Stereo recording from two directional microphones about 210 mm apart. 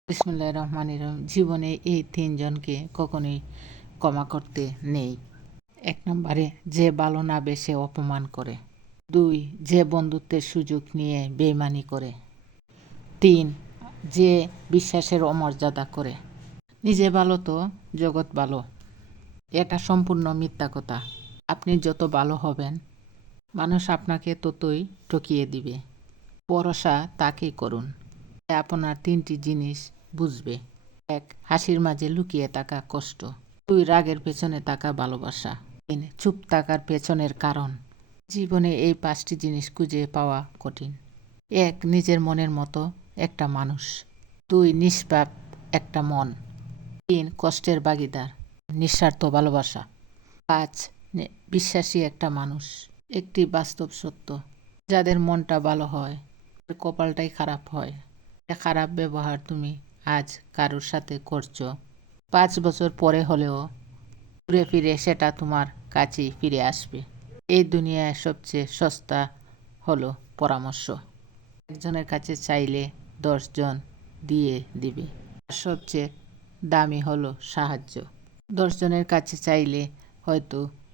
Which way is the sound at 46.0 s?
25° right (ahead or behind).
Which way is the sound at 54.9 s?
40° right (ahead or behind).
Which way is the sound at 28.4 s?
35° right (ahead or behind).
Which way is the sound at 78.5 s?
35° right (ahead or behind).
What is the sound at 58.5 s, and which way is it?
A woman's voice, 40° right (ahead or behind).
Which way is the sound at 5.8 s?
35° right (ahead or behind).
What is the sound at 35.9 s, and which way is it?
Speech, 35° right (ahead or behind).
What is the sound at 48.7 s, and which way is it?
A woman's voice, 45° right (ahead or behind).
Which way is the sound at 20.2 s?
30° right (ahead or behind).